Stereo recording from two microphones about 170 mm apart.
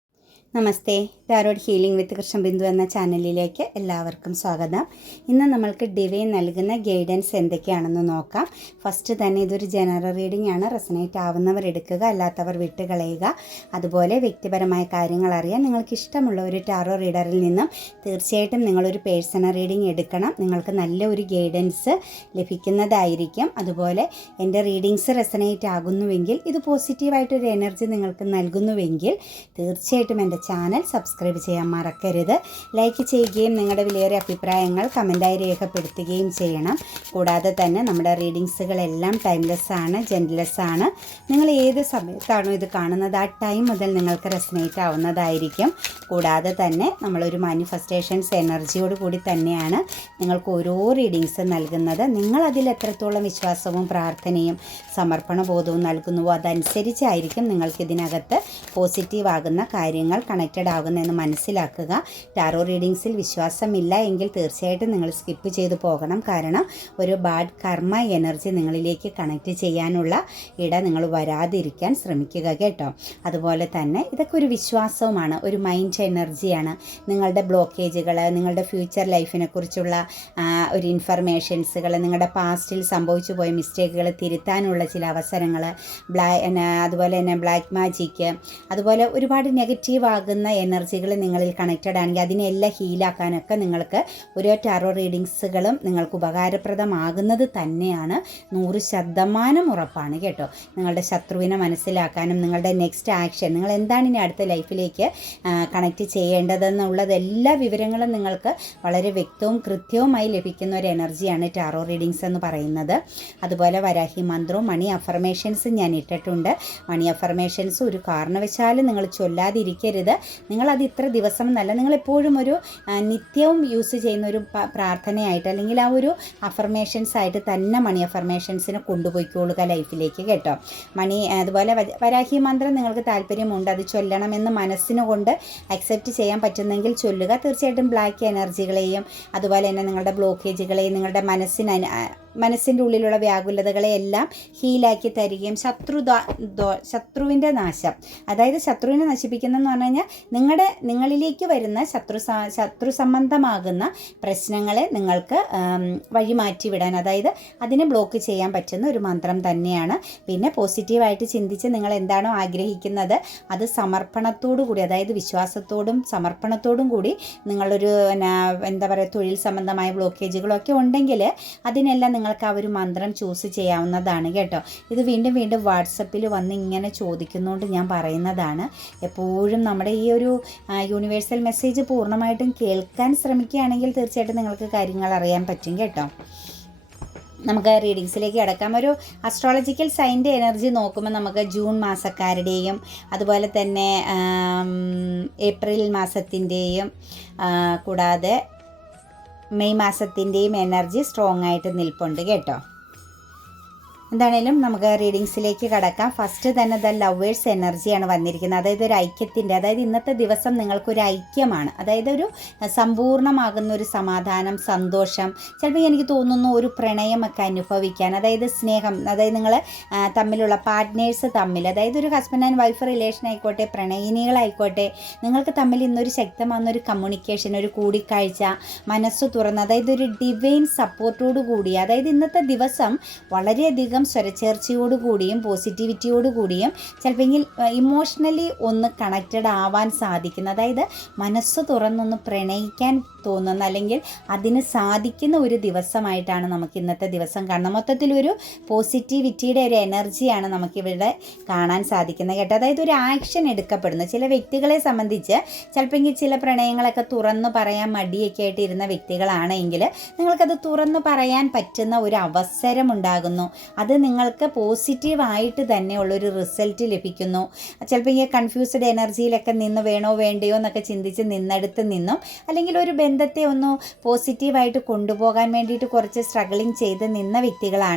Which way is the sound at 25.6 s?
20° right (ahead or behind).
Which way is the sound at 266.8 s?
5° right (ahead or behind).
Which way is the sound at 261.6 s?
5° right (ahead or behind).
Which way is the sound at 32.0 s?
5° right (ahead or behind).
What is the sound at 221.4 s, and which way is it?
A woman's voice, 5° right (ahead or behind).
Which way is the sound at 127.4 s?
20° right (ahead or behind).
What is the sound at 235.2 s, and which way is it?
Speech, 5° right (ahead or behind).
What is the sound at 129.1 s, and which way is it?
Speech, 20° right (ahead or behind).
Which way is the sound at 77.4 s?
20° right (ahead or behind).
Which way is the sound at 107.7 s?
20° right (ahead or behind).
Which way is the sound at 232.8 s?
20° right (ahead or behind).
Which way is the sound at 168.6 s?
20° right (ahead or behind).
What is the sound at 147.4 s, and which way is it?
Speech, 15° right (ahead or behind).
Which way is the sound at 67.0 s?
10° right (ahead or behind).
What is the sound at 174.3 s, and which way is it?
A woman's voice, 5° right (ahead or behind).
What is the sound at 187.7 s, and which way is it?
Speech, 5° right (ahead or behind).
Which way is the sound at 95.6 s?
20° right (ahead or behind).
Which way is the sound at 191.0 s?
15° right (ahead or behind).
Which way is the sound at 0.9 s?
20° right (ahead or behind).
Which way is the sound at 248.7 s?
25° right (ahead or behind).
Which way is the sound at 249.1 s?
5° right (ahead or behind).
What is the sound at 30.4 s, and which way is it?
A woman's voice, 20° right (ahead or behind).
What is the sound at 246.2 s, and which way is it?
A woman's voice, 20° right (ahead or behind).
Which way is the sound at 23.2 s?
15° right (ahead or behind).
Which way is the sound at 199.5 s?
15° right (ahead or behind).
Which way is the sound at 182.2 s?
10° right (ahead or behind).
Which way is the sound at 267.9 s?
20° right (ahead or behind).